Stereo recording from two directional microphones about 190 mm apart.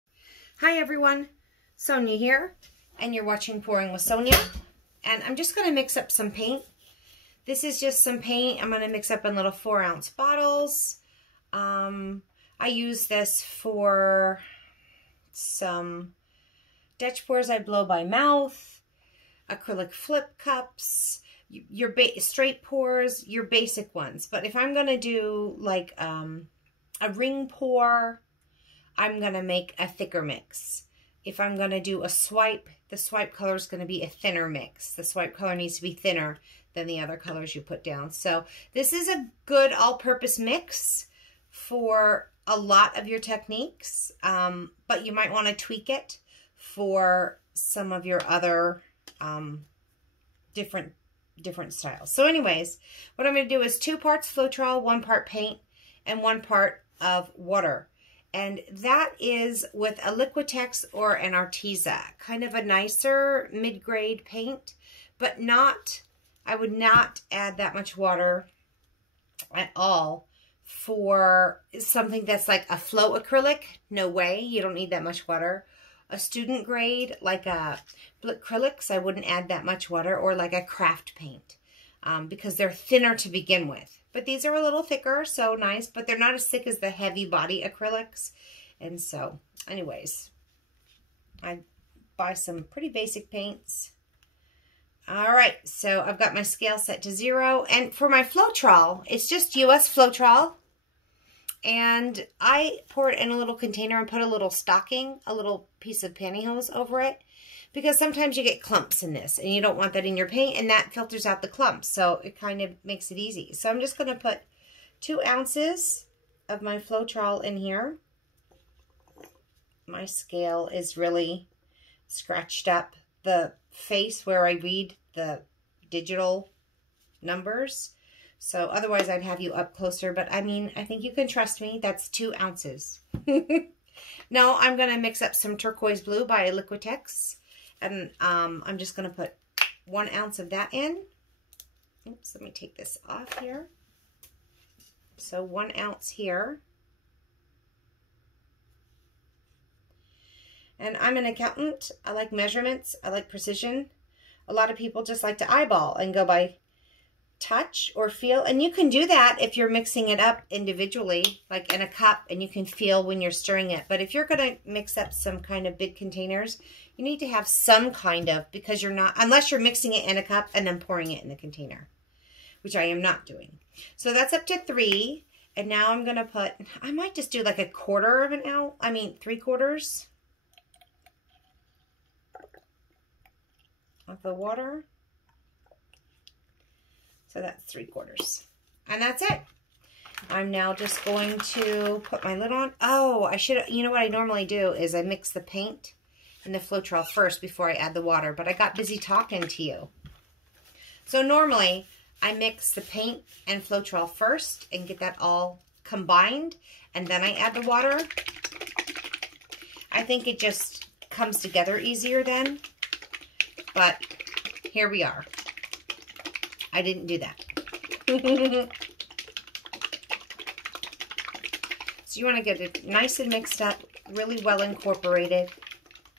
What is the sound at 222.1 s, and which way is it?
Speech, 50° left (ahead or behind).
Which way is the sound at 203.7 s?
50° left (ahead or behind).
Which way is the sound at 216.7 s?
45° left (ahead or behind).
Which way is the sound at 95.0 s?
45° left (ahead or behind).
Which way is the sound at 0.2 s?
55° left (ahead or behind).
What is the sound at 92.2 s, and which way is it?
Speech, 40° left (ahead or behind).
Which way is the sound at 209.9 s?
40° left (ahead or behind).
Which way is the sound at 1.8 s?
75° left (ahead or behind).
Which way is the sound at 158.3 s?
45° left (ahead or behind).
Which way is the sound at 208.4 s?
10° left (ahead or behind).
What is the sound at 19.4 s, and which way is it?
A woman's voice, 50° left (ahead or behind).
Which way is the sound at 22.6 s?
50° left (ahead or behind).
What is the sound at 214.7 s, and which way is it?
Speech, 45° left (ahead or behind).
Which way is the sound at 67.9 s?
45° left (ahead or behind).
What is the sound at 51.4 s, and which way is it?
Speech, 40° left (ahead or behind).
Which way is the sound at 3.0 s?
45° left (ahead or behind).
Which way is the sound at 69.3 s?
45° left (ahead or behind).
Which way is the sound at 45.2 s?
50° left (ahead or behind).